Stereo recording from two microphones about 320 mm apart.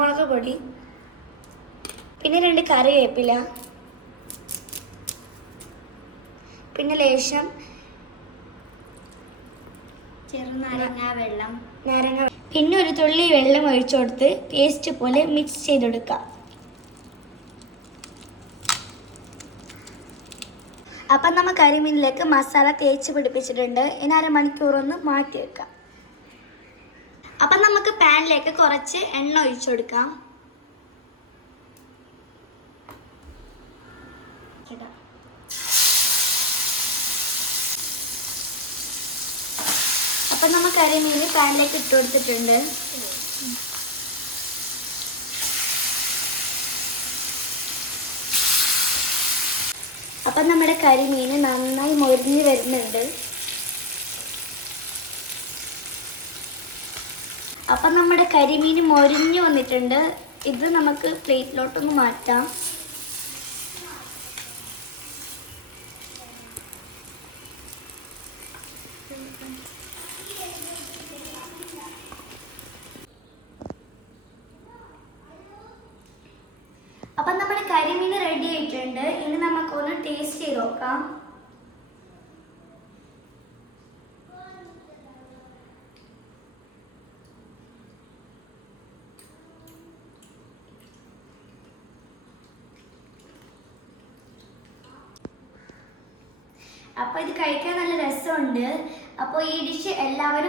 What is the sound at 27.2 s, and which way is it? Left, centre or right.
A woman's voice, centre.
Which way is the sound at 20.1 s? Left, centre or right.
Centre.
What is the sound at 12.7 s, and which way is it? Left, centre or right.
A woman's voice, centre.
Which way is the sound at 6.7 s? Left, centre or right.
Right.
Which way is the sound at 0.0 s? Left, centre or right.
Right.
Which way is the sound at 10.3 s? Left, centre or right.
Centre.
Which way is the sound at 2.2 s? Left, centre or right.
Right.